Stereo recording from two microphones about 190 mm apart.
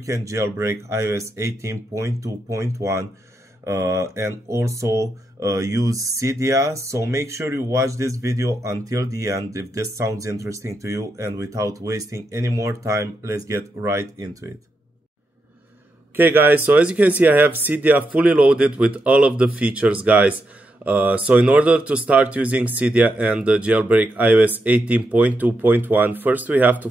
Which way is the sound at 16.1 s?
10° right (ahead or behind).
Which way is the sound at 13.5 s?
15° right (ahead or behind).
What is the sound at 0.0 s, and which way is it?
Speech, 15° right (ahead or behind).